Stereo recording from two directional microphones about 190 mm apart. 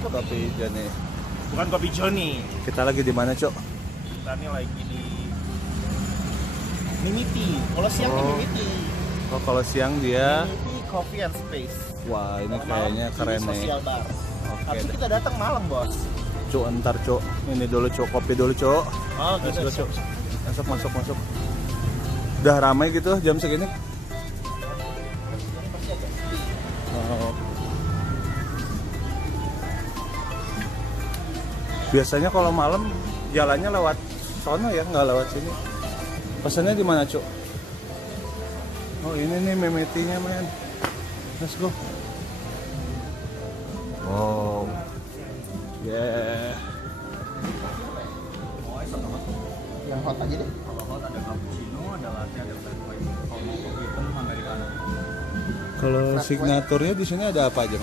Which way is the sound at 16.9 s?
25° left (ahead or behind).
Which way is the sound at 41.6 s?
30° left (ahead or behind).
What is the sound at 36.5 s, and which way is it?
Speech, 25° left (ahead or behind).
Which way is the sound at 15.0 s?
25° left (ahead or behind).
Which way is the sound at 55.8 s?
40° left (ahead or behind).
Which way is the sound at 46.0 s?
25° left (ahead or behind).